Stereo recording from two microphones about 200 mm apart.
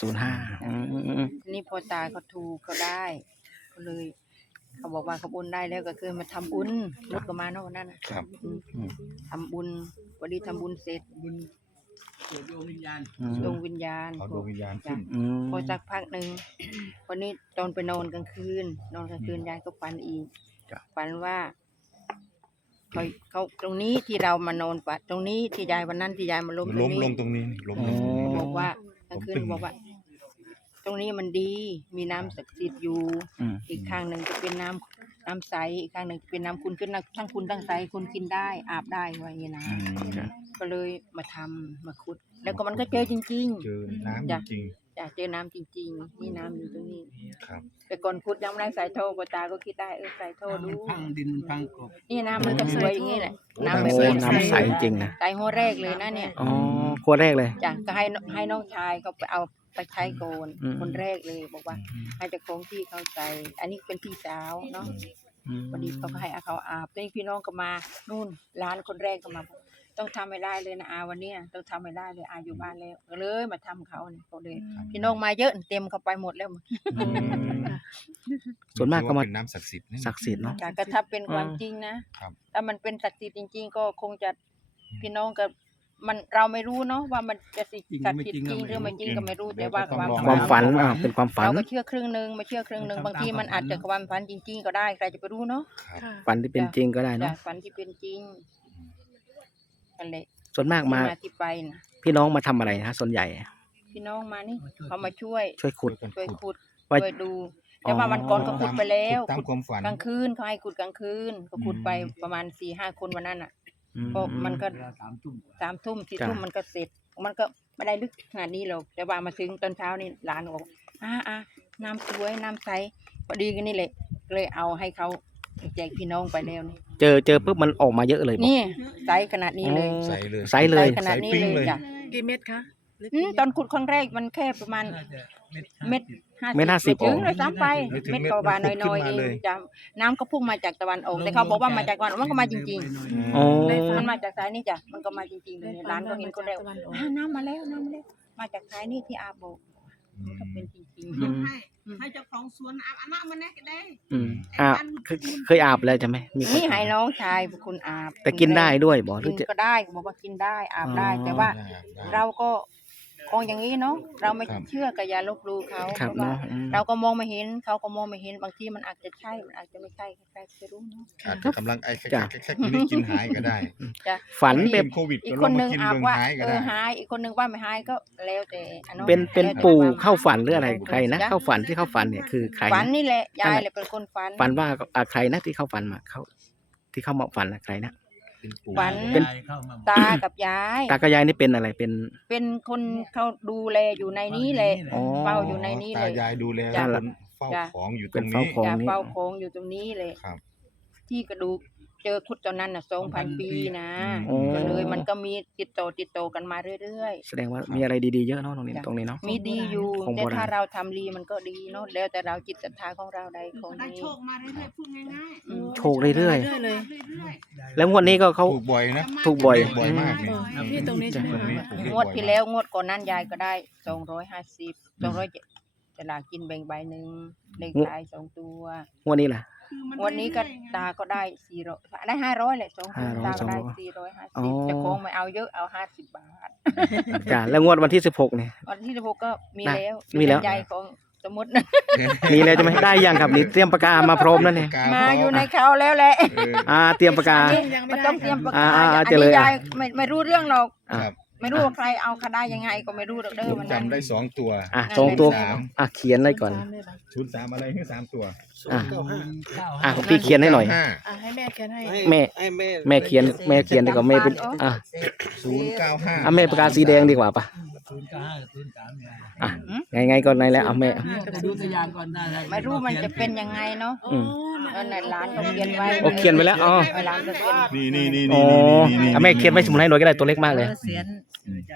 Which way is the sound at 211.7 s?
5° left (ahead or behind).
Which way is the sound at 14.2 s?
55° left (ahead or behind).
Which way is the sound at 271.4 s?
25° left (ahead or behind).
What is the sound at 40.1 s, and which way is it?
Speech, 5° left (ahead or behind).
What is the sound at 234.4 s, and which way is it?
Speech, 15° left (ahead or behind).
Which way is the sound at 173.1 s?
55° left (ahead or behind).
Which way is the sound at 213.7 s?
45° left (ahead or behind).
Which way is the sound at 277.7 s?
45° left (ahead or behind).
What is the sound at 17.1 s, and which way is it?
Speech, 5° left (ahead or behind).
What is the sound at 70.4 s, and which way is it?
Speech, 5° left (ahead or behind).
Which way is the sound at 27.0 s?
55° left (ahead or behind).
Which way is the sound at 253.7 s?
50° left (ahead or behind).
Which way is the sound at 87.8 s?
30° left (ahead or behind).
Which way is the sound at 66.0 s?
Centre (ahead or behind).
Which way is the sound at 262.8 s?
5° left (ahead or behind).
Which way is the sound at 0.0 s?
5° left (ahead or behind).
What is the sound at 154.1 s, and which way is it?
Speech, centre (ahead or behind).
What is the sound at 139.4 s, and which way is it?
Speech, 5° right (ahead or behind).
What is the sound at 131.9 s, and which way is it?
Speech, 50° left (ahead or behind).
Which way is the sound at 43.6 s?
55° left (ahead or behind).